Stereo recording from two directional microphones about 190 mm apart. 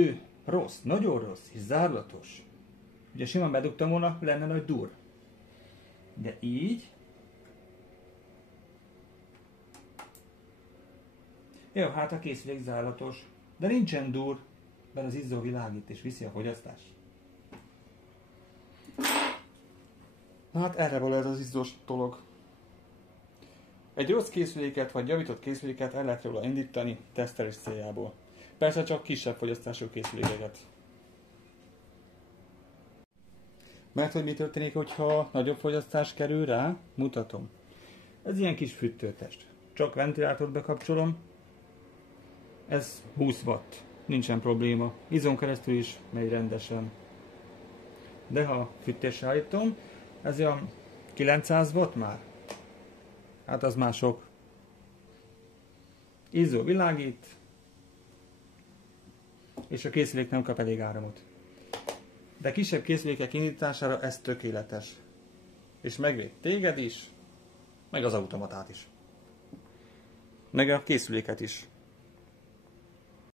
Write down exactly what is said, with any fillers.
Ő rossz, nagyon rossz és zárlatos. Ugye simán bedugtam volna, lenne nagy dur. De így... Jó, hát a készülék zárlatos. De nincsen dur, mert az izzó világít és viszi a fogyasztást. Na hát erre való ez az izzós dolog. Egy rossz készüléket vagy javított készüléket el lehet róla indítani tesztelés céljából. Persze csak kisebb fogyasztású készülékeket. Mert hogy mi történik, hogyha nagyobb fogyasztás kerül rá? Mutatom. Ez ilyen kis fűtőtest. Csak ventilátort bekapcsolom. Ez húsz watt. Nincsen probléma. Izzon keresztül is megy rendesen. De ha fűtésre állítom, ez olyan kilencszáz watt már. Hát az már sok. Izzó világít, és a készülék nem kap elég áramot. De kisebb készülékek indítására ez tökéletes. És megvéd téged is, meg az automatát is. Meg a készüléket is.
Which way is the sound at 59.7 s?
50° left (ahead or behind).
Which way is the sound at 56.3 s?
50° left (ahead or behind).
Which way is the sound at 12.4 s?
45° left (ahead or behind).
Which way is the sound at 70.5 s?
15° left (ahead or behind).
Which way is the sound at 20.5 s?
25° left (ahead or behind).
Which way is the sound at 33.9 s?
20° left (ahead or behind).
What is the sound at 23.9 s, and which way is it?
Speech, 30° left (ahead or behind).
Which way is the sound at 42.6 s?
50° left (ahead or behind).